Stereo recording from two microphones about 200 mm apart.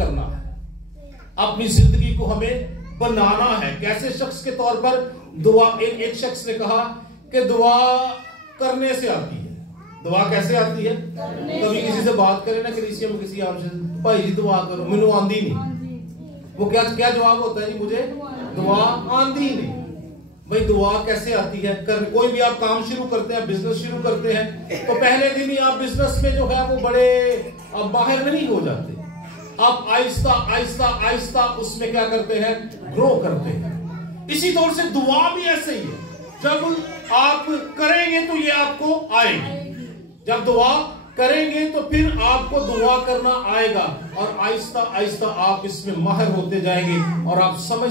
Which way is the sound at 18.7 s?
40° left (ahead or behind).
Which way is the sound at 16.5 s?
40° left (ahead or behind).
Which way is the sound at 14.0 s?
40° left (ahead or behind).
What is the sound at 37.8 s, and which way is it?
A man's voice, 45° left (ahead or behind).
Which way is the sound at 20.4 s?
45° left (ahead or behind).